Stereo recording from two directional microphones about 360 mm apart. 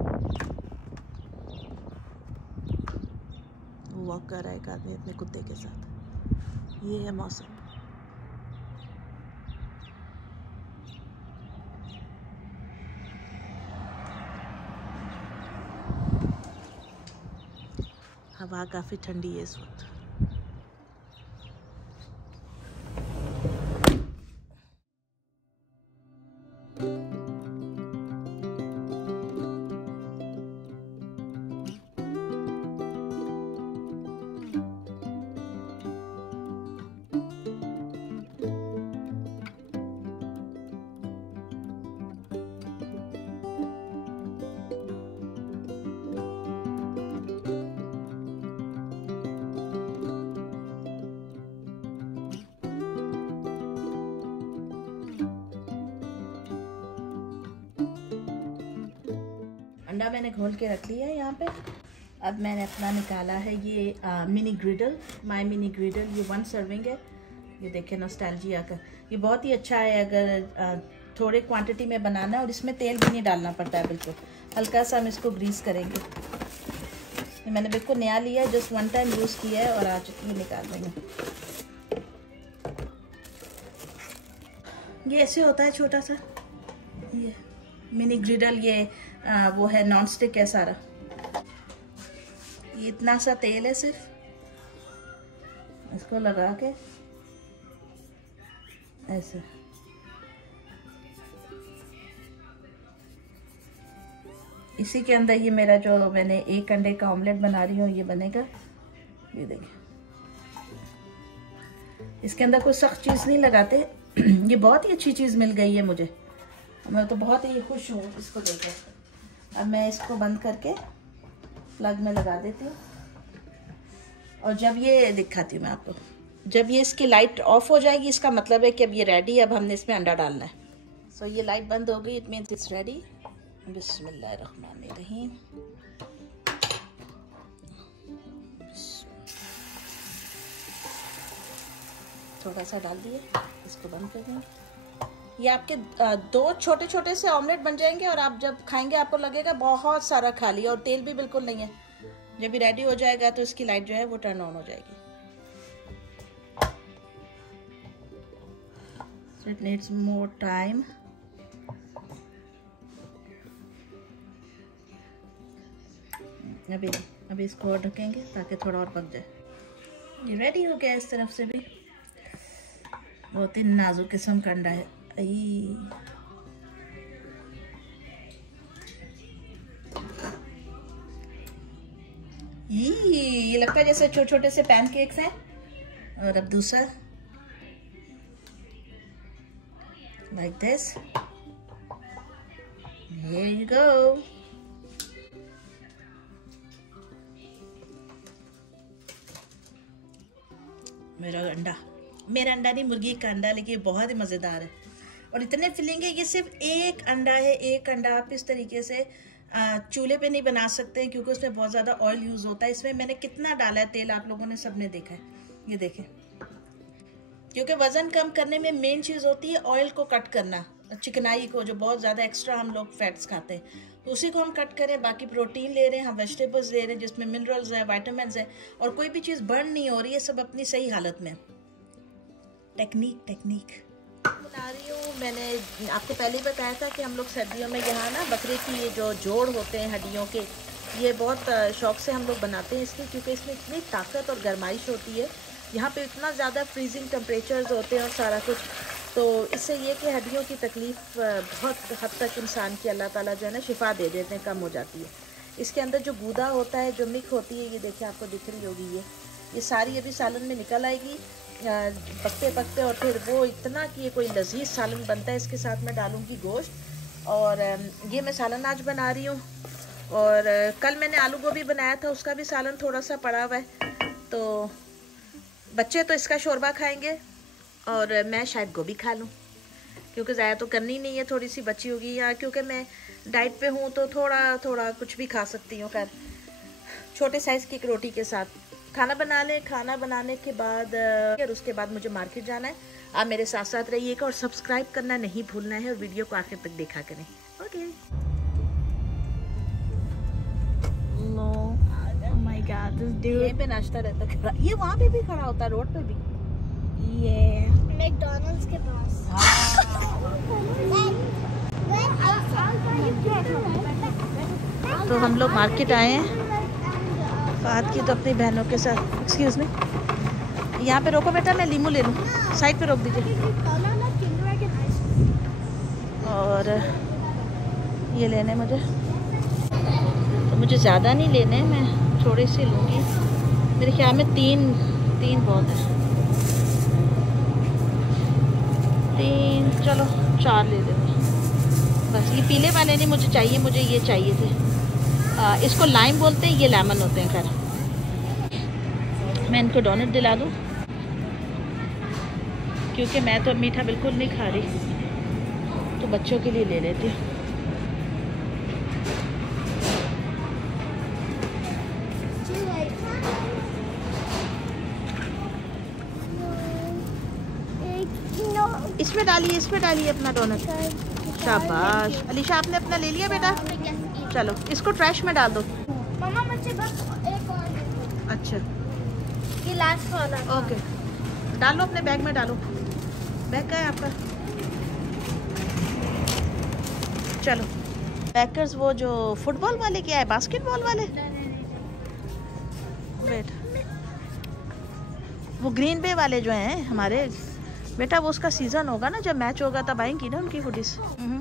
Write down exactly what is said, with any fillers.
Walk कर रहा है एक आदमी अपने कुत्ते के साथ। ये है मौसम। हवा काफी ठंडी है इस वक्त। अंडा मैंने घोल के रख लिया है यहाँ पे। अब मैंने अपना निकाला है ये आ, मिनी ग्रिडल, माय मिनी ग्रिडल। ये वन सर्विंग है। ये देखें नॉस्टैल्जिया का, ये बहुत ही अच्छा है अगर आ, थोड़े क्वांटिटी में बनाना है और इसमें तेल भी नहीं डालना पड़ता है बिल्कुल। हल्का सा हम इसको ग्रीस करेंगे। ये मैंने बिल्कुल नया लिया है, जस्ट वन टाइम यूज़ किया है और आज ये निकाल देंगे। ये ऐसे होता है छोटा सा ये मिनी ग्रिडल। ये आ, वो है नॉन स्टिक है सारा। ये इतना सा तेल है सिर्फ, इसको लगा के ऐसे इसी के अंदर ये मेरा जो मैंने एक अंडे का ऑमलेट बना रही हूँ ये बनेगा। ये देखिए, इसके अंदर कोई सख्त चीज़ नहीं लगाते। ये बहुत ही अच्छी चीज़ मिल गई है मुझे, मैं तो बहुत ही खुश हूँ इसको देकर। अब मैं इसको बंद करके प्लग में लगा देती हूँ और जब ये दिखाती हूँ मैं आपको, जब ये इसकी लाइट ऑफ हो जाएगी इसका मतलब है कि अब ये रेडी है। अब हमने इसमें अंडा डालना है। सो so, ये लाइट बंद हो गई, इट मीन्स इट्स रेडी। बिस्मिल्लाहिर्रहमानिर्रहीम। थोड़ा सा डाल दिए, इसको बंद कर देंगे। ये आपके दो छोटे छोटे से ऑमलेट बन जाएंगे और आप जब खाएंगे आपको लगेगा बहुत सारा खा लिया और तेल भी बिल्कुल नहीं है। जब ये रेडी हो जाएगा तो इसकी लाइट जो है वो टर्न ऑन हो जाएगी। So it needs more time. अभी अभी इसको और ढकेंगे ताकि थोड़ा और पक जाए। ये रेडी हो गया। इस तरफ से भी बहुत ही नाजुक किस्म का अंडा है। ये लगता है जैसे छोटे छोटे से पैनकेक्स हैं। और अब दूसरा like this. Here you go. मेरा अंडा मेरा अंडा नहीं, मुर्गी का अंडा, लेकिन ये बहुत ही मज़ेदार है और इतने फिलिंग है। ये सिर्फ एक अंडा है। एक अंडा आप इस तरीके से चूल्हे पे नहीं बना सकते क्योंकि उसमें बहुत ज़्यादा ऑयल यूज़ होता है। इसमें मैंने कितना डाला है तेल आप लोगों ने सबने देखा है। ये देखें, क्योंकि वज़न कम करने में मेन चीज़ होती है ऑयल को कट करना, चिकनाई को, जो बहुत ज़्यादा एक्स्ट्रा हम लोग फैट्स खाते हैं, तो उसी को हम कट करें। बाकी प्रोटीन ले रहे हैं, हम वेजिटेबल्स ले रहे हैं जिसमें मिनरल्स हैं, विटामिन्स हैं, और कोई भी चीज़ बर्न नहीं हो रही है, सब अपनी सही हालत में। टेक्निक टेक्निक बना रही हूँ। मैंने आपको पहले ही बताया था कि हम लोग सर्दियों में यहाँ ना बकरे की ये जो जोड़ होते हैं हड्डियों के, ये बहुत शौक़ से हम लोग बनाते हैं इसलिए क्योंकि इसमें इतनी ताकत और गर्माइश होती है। यहाँ पे इतना ज़्यादा फ्रीजिंग टेम्परेचर्स होते हैं और सारा कुछ, तो इससे ये कि हड्डियों की तकलीफ़ बहुत हद तक इंसान की अल्लाह ताला जो है ना शिफा दे देते हैं, कम हो जाती है। इसके अंदर जो गूदा होता है, जो मिक होती है, ये देखिए आपको दिख रही होगी, ये ये सारी अभी सालन में निकल आएगी पकते पकते, और फिर वो इतना कि ये कोई लजीज सालन बनता है। इसके साथ मैं डालूँगी गोश्त, और ये मैं सालन आज बना रही हूँ। और कल मैंने आलू गोभी बनाया था, उसका भी सालन थोड़ा सा पड़ा हुआ है, तो बच्चे तो इसका शोरबा खाएंगे और मैं शायद गोभी खा लूँ, क्योंकि ज़्यादा तो करनी नहीं है, थोड़ी सी बची होगी, या क्योंकि मैं डाइट पे हूँ तो थोड़ा थोड़ा कुछ भी खा सकती हूँ। खैर छोटे साइज़ की एक रोटी के साथ खाना बना लें। खाना बनाने के बाद और उसके बाद मुझे मार्केट जाना है। आप मेरे साथ साथ रहिएगा और सब्सक्राइब करना नहीं भूलना है, और वीडियो को आखिर तक देखा करें। Okay. Oh my God, this dude यहीं पे नाश्ता रहता खड़ा, ये वहाँ पे भी खड़ा होता है, रोड पे भी। ये मैकडॉनल्ड्स के पास। तो हम लोग मार्केट आए हैं फात की, तो अपनी बहनों के साथ। एक्सक्यूज़ मी, यहाँ पे रोको बेटा, मैं लीमू ले लूँ, साइड पे रोक दीजिए। और ये लेने मुझे, तो मुझे ज़्यादा नहीं लेने, मैं थोड़े से लूँगी, मेरे ख्याल में तीन तीन बहुत है, तीन, चलो चार ले लेंगे बस। ये पीले वाले नहीं मुझे चाहिए, मुझे ये चाहिए थे। आ, इसको लाइम बोलते हैं, ये लेमन होते हैं। खैर मैं इनको डोनट दिला दूँ, क्योंकि मैं तो मीठा बिल्कुल नहीं खा रही, तो बच्चों के लिए ले लेती हूँ। इसमें डालिए, इसमें डालिए अपना डोनट। शाबाश अलीशा, आपने अपना ले लिया बेटा, चलो इसको ट्रैश में डाल दो। मामा मुझे बस एक और। अच्छा ये लास्ट वाला। ओके डालो, अपने बैग में डालो। बैग का है आपका? चलो बैकर्स, वो जो फुटबॉल वाले क्या है, बास्केटबॉल वाले? वेट, वो ग्रीन बे वाले जो हैं हमारे बेटा, वो उसका सीज़न होगा ना, जब मैच होगा तब आएंगी ना उनकी फुटीज।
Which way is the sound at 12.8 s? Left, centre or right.
Right.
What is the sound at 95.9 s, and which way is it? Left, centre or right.
A woman's voice, right.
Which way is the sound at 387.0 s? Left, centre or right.
Centre.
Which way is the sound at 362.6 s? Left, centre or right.
Centre.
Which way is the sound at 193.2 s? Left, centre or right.
Right.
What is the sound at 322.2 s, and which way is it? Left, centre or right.
Children playing, centre.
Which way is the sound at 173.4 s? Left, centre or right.
Right.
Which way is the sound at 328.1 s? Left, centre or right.
Centre.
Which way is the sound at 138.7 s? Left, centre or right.
Centre.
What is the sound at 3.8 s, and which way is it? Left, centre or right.
Speech, centre.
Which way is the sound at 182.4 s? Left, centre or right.
Right.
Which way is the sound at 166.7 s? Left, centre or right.
Right.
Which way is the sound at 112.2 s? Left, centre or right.
Right.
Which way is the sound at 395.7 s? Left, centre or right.
Centre.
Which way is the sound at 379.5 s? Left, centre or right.
Centre.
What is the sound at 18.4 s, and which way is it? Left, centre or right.
Speech, centre.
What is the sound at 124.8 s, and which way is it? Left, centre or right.
A woman's voice, right.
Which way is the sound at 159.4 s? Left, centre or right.
Right.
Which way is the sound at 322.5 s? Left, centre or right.
Centre.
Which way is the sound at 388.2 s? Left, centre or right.
Centre.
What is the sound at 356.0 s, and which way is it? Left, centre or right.
Speech, centre.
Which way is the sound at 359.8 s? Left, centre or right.
Centre.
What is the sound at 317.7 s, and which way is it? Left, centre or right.
Speech, centre.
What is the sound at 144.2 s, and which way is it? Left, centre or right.
A woman's voice, centre.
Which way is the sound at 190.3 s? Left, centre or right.
Right.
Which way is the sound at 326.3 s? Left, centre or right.
Centre.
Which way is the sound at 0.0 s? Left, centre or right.
Centre.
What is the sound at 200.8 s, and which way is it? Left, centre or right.
Speech, right.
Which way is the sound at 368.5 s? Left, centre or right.
Centre.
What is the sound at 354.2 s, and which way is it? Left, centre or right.
Speech, centre.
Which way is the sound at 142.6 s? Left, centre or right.
Centre.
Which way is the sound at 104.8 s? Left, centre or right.
Right.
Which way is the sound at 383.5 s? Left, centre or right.
Centre.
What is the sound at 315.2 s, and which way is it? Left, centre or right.
Speech, centre.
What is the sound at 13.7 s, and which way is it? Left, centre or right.
Vehicle, centre.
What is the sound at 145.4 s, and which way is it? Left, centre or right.
A woman's voice, centre.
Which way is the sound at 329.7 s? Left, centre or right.
Centre.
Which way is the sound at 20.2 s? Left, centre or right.
Centre.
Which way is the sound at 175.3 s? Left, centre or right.
Right.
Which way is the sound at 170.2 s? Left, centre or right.
Right.